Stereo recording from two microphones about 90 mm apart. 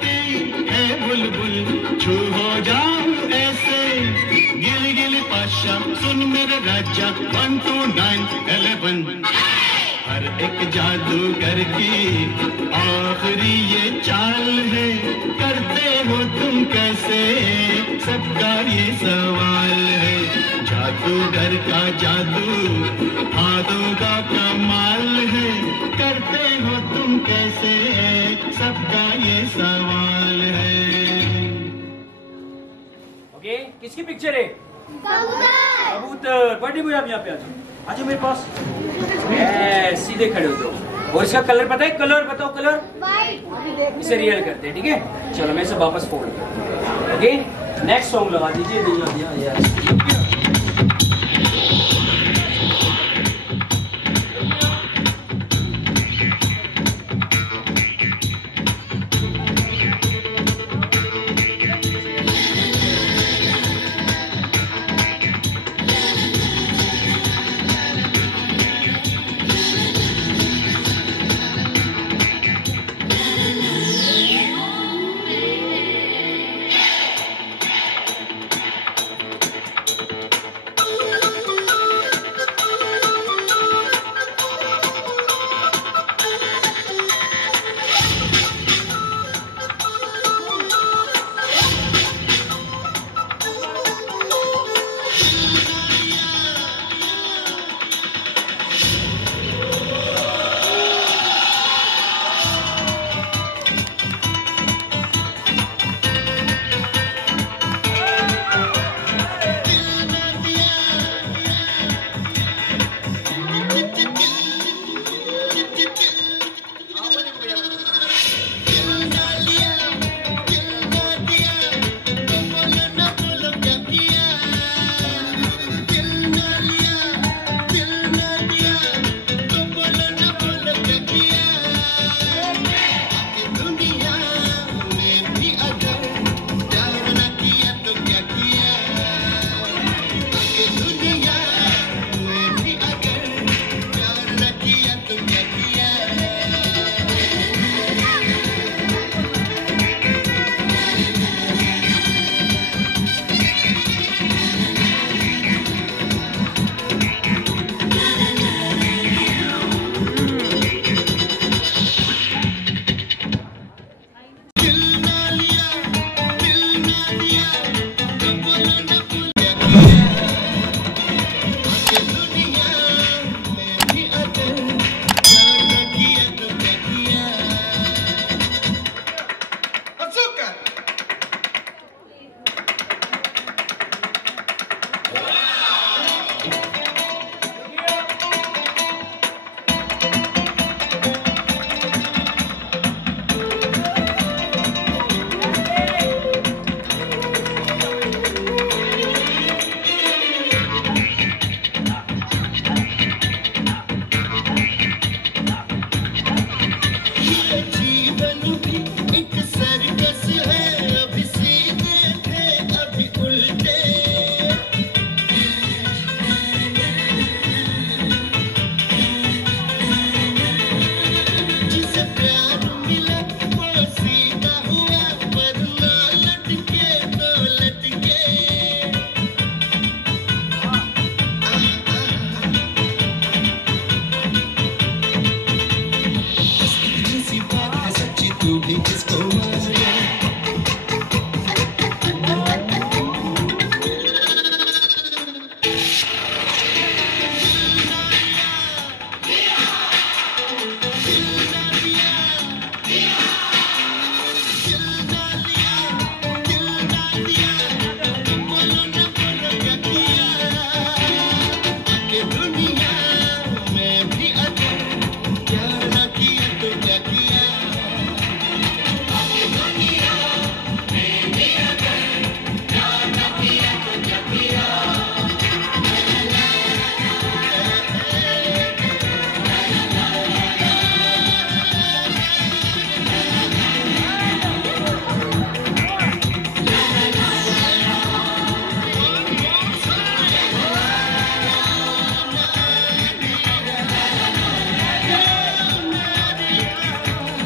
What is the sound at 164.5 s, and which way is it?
Music, 25° left (ahead or behind).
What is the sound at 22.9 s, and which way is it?
Music, 20° left (ahead or behind).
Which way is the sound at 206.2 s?
30° left (ahead or behind).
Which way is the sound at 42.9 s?
30° right (ahead or behind).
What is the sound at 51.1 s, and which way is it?
Music, 60° left (ahead or behind).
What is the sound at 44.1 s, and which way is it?
A woman's voice, 15° right (ahead or behind).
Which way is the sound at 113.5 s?
20° left (ahead or behind).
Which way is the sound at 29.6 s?
20° left (ahead or behind).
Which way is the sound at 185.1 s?
25° left (ahead or behind).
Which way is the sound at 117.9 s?
25° left (ahead or behind).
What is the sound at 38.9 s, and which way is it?
Speech, 20° right (ahead or behind).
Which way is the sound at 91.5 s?
55° left (ahead or behind).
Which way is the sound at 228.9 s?
25° left (ahead or behind).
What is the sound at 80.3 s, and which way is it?
Music, 55° left (ahead or behind).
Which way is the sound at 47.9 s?
15° left (ahead or behind).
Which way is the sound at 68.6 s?
55° left (ahead or behind).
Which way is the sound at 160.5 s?
25° left (ahead or behind).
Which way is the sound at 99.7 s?
55° left (ahead or behind).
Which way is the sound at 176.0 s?
20° left (ahead or behind).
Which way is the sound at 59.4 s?
60° left (ahead or behind).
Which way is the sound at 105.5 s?
30° left (ahead or behind).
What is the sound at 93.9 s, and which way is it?
Music, 60° left (ahead or behind).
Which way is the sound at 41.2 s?
10° right (ahead or behind).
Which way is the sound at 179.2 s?
35° left (ahead or behind).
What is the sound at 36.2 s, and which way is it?
A man's voice, 5° right (ahead or behind).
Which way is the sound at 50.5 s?
45° left (ahead or behind).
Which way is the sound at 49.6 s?
30° left (ahead or behind).